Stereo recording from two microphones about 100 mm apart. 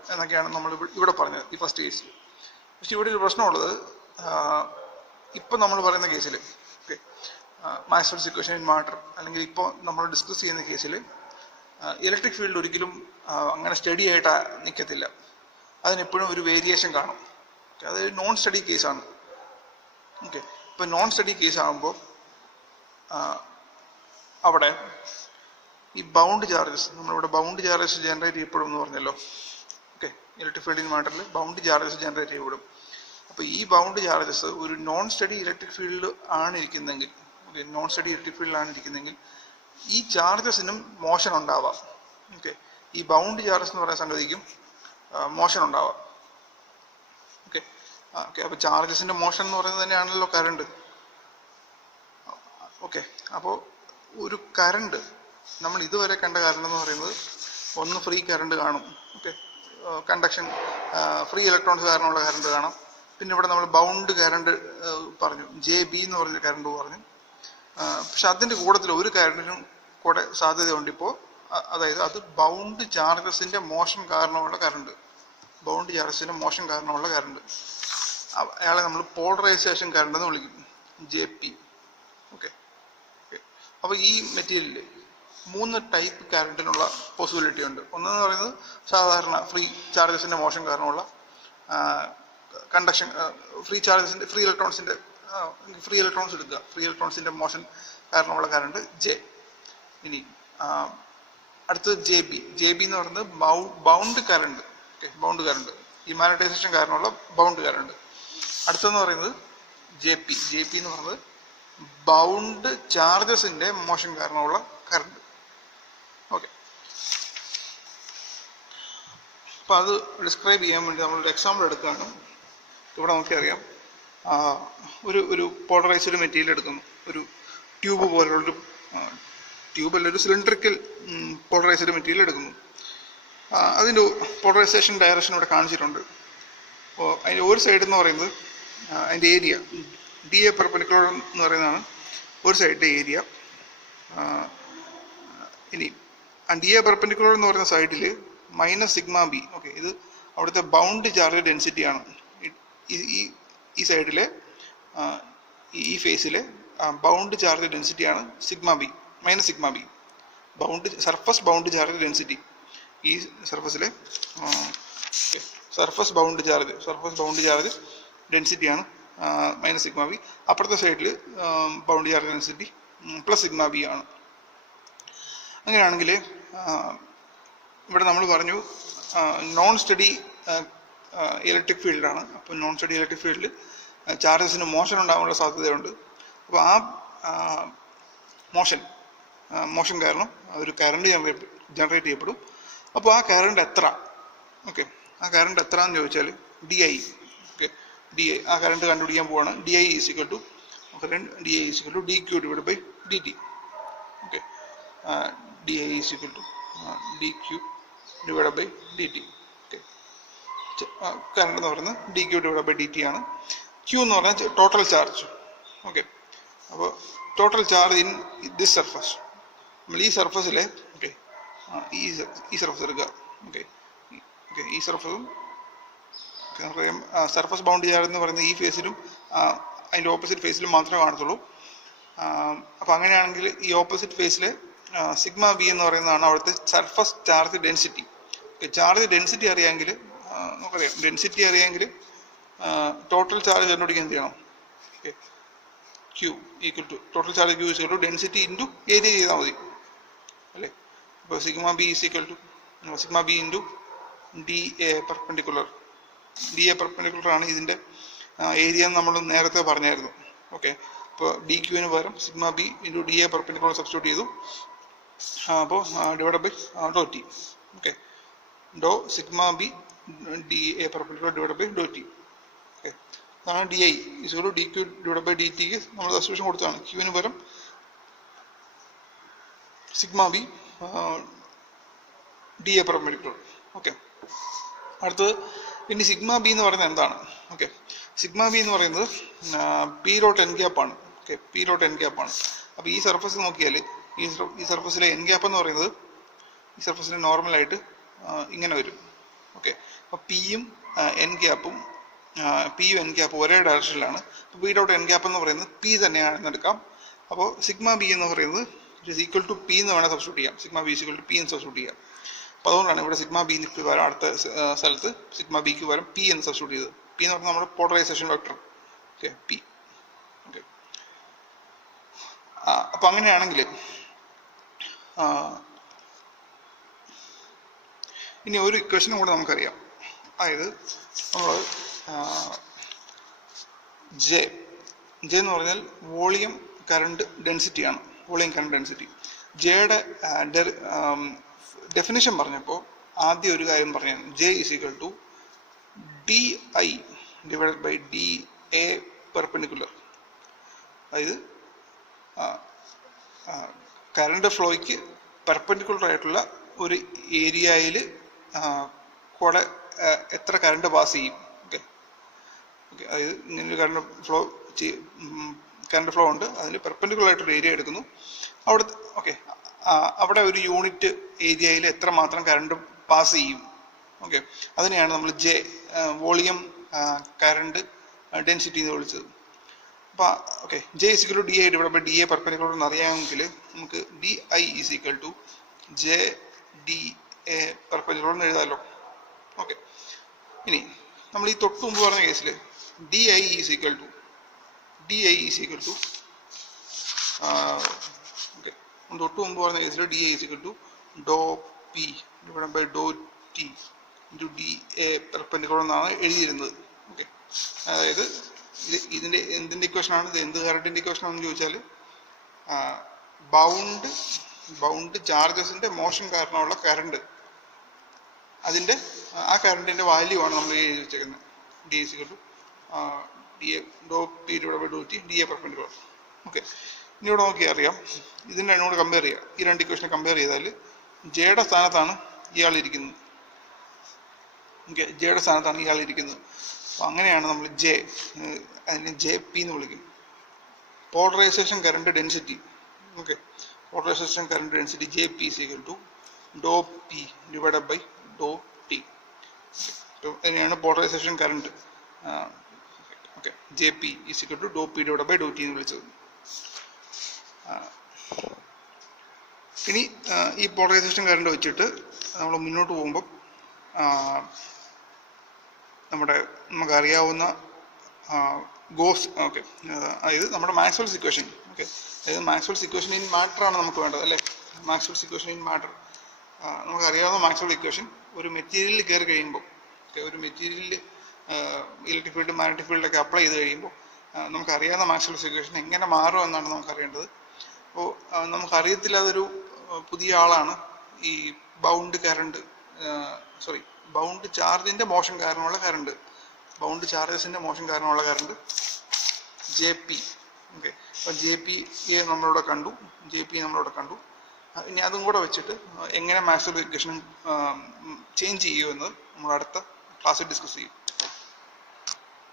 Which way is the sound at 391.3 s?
90° left.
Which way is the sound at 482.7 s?
90° left.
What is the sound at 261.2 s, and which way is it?
A man's voice, 90° left.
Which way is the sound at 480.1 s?
75° left (ahead or behind).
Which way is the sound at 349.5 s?
85° left.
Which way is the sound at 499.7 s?
50° left (ahead or behind).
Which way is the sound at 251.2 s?
90° left.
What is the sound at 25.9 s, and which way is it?
Speech, 50° left (ahead or behind).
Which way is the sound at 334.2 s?
90° left.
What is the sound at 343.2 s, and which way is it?
A man's voice, 90° left.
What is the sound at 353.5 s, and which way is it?
A man's voice, 90° left.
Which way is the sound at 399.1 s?
70° left (ahead or behind).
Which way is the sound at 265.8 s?
90° left.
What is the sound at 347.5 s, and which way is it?
Speech, 70° left (ahead or behind).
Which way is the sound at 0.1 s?
55° left (ahead or behind).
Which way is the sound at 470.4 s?
90° left.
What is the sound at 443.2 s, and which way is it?
A man's voice, 70° left (ahead or behind).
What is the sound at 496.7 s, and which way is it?
Speech, 60° left (ahead or behind).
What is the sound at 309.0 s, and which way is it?
A man's voice, 90° left.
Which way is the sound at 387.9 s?
90° left.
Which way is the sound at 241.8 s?
90° left.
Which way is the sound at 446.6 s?
90° left.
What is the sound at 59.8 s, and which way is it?
A man's voice, 55° left (ahead or behind).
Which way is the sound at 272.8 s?
90° left.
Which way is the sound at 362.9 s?
90° left.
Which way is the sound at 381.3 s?
90° left.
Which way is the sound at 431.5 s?
90° left.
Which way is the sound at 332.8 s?
65° left (ahead or behind).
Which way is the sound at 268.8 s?
90° left.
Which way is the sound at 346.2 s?
90° left.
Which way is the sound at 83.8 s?
55° left (ahead or behind).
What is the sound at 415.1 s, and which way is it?
A man's voice, 90° left.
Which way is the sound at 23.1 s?
45° left (ahead or behind).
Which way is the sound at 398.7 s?
75° left (ahead or behind).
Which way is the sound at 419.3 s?
90° left.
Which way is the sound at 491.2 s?
90° left.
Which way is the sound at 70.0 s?
45° left (ahead or behind).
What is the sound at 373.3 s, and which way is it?
A man's voice, 90° left.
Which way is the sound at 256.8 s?
90° left.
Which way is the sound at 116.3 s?
50° left (ahead or behind).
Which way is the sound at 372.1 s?
90° left.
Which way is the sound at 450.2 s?
90° left.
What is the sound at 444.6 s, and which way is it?
A man's voice, 75° left (ahead or behind).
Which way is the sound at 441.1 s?
90° left.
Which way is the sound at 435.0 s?
90° left.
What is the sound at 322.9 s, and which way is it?
A man's voice, 90° left.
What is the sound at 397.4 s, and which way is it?
Rub, 60° left (ahead or behind).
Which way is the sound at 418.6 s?
90° left.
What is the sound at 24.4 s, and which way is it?
A man's voice, 60° left (ahead or behind).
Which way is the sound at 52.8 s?
45° left (ahead or behind).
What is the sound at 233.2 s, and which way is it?
A man's voice, 90° left.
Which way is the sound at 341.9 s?
90° left.